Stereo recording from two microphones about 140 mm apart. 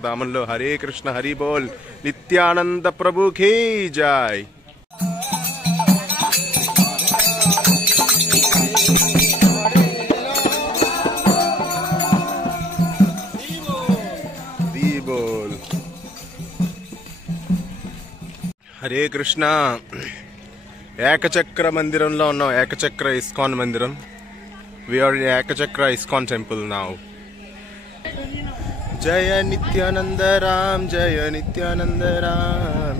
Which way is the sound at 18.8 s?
10° right (ahead or behind).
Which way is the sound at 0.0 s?
5° right (ahead or behind).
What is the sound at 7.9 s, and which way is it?
Music, centre (ahead or behind).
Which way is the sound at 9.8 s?
45° left (ahead or behind).